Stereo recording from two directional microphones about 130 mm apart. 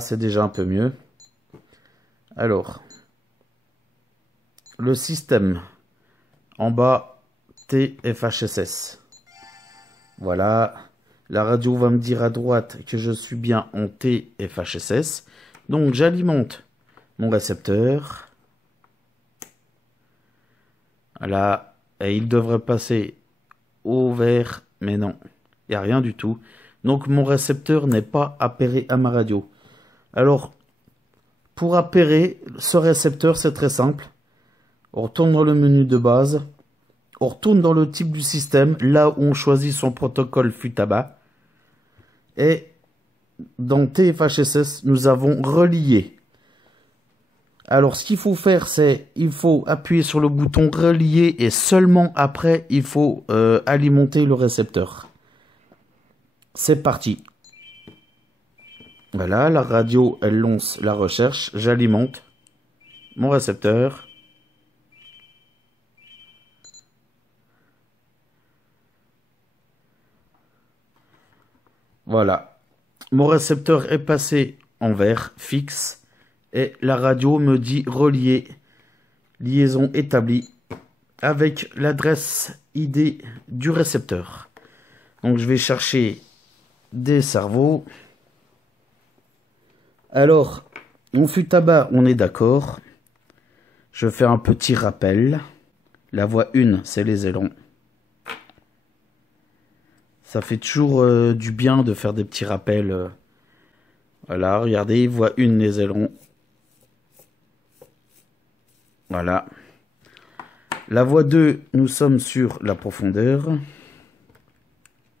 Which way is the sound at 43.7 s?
35° right (ahead or behind).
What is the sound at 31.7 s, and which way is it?
Speech, 25° right (ahead or behind).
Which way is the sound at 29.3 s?
45° right (ahead or behind).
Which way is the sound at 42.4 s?
25° right (ahead or behind).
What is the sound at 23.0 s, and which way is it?
Speech, 5° right (ahead or behind).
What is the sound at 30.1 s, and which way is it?
Speech, 15° right (ahead or behind).